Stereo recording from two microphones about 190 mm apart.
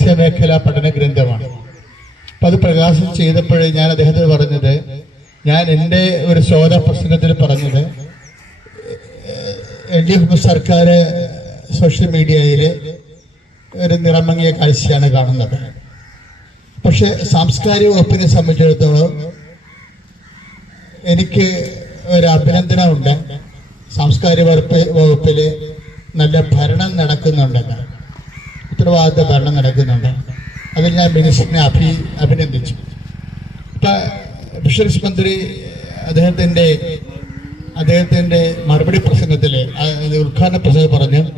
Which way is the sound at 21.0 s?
30° left (ahead or behind).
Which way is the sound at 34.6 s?
30° left (ahead or behind).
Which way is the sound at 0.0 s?
25° left (ahead or behind).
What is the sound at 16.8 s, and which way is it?
A man's voice, 30° left (ahead or behind).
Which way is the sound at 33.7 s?
30° left (ahead or behind).